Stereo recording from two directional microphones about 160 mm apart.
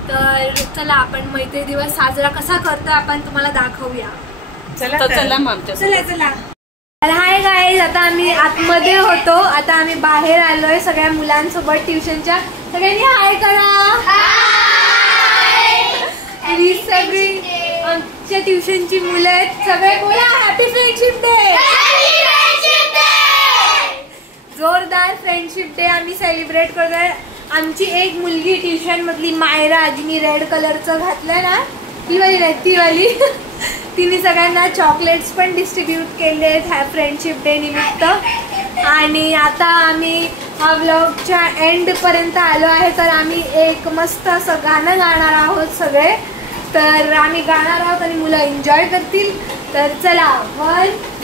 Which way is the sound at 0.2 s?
30° right (ahead or behind).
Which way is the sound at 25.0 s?
20° right (ahead or behind).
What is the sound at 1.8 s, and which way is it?
A woman's voice, 25° right (ahead or behind).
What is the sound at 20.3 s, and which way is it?
A woman's voice, 30° right (ahead or behind).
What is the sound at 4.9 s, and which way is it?
A woman's voice, 10° left (ahead or behind).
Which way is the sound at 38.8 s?
15° right (ahead or behind).